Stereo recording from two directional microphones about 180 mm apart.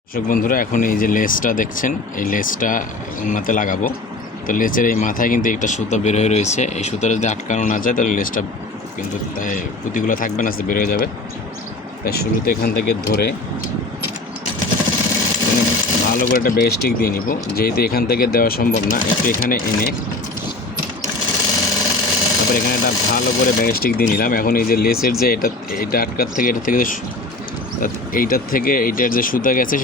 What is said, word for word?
দর্শক বন্ধুরা, এখন এই যে লেসটা দেখছেন, এই লেসটা ওনাতে লাগাবো। তো লেসের এই মাথায় কিন্তু একটা সুতো বের হয়ে রয়েছে। এই সুতোটা যদি আটকানো না যায় তাহলে লেসটা কিন্তু পুঁতিগুলো থাকবে না, আস্তে বের হয়ে যাবে। তাই শুরুতে এখান থেকে ধরে ভালো করে একটা বেস্টিক দিয়ে নিব। যেহেতু এখান থেকে দেওয়া সম্ভব না, একটু এখানে এনে তারপর এখানে একটা ভালো করে বেস্টিক দিয়ে নিলাম। এখন এই যে লেসের যে এটা এটা আটকার থেকে এটা থেকে এইটার থেকে এইটার যে সুতা গেছে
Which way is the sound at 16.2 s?
50° left (ahead or behind).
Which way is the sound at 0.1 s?
50° left (ahead or behind).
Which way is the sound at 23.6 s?
55° left (ahead or behind).